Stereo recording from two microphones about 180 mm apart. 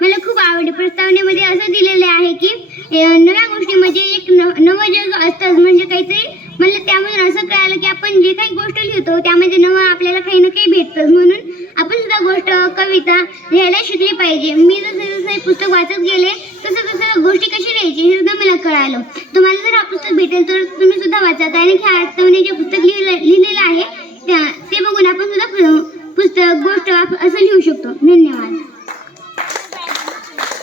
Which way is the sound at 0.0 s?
60° left (ahead or behind).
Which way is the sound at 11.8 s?
60° left (ahead or behind).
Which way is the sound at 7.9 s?
55° left (ahead or behind).